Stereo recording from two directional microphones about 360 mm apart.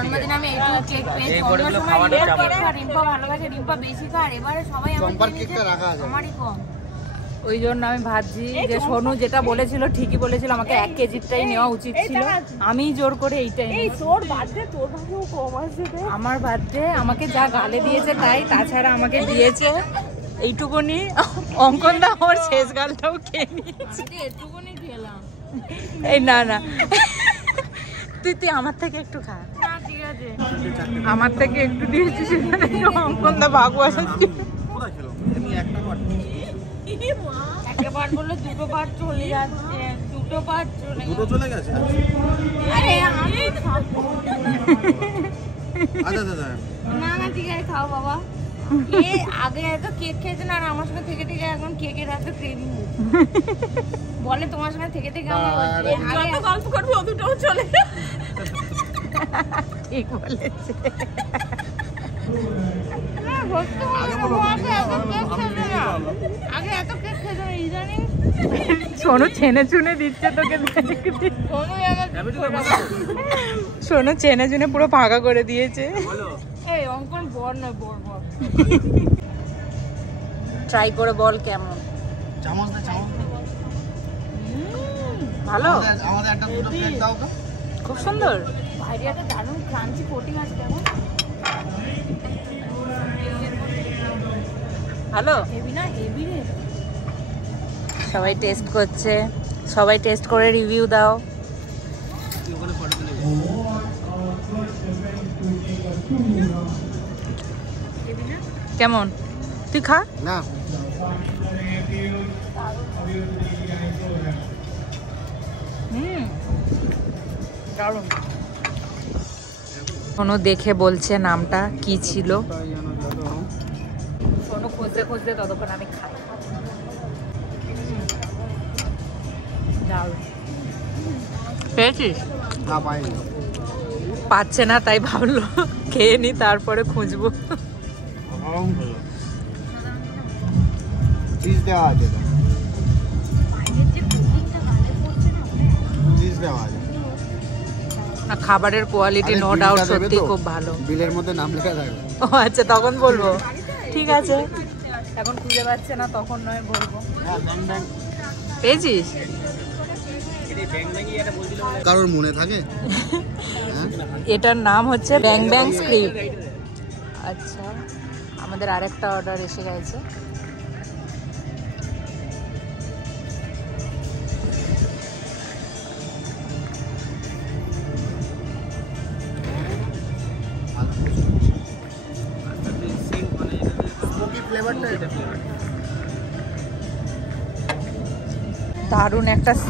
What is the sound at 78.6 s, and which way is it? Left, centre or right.
Speech, centre.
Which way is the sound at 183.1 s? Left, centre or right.
Centre.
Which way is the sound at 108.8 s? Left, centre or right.
Centre.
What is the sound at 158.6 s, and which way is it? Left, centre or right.
Speech, centre.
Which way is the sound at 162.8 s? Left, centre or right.
Centre.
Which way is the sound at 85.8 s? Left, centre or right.
Centre.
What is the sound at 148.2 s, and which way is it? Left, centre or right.
A woman's voice, centre.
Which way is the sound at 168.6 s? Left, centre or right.
Centre.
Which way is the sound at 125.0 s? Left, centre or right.
Centre.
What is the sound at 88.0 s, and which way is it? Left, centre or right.
Speech, centre.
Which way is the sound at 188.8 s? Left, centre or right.
Centre.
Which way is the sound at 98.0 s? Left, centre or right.
Centre.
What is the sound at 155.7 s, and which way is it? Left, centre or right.
A woman's voice, centre.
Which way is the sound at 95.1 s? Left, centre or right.
Centre.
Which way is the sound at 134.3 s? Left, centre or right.
Centre.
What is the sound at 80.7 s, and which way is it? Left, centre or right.
Speech, centre.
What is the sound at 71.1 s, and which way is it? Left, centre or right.
Speech, centre.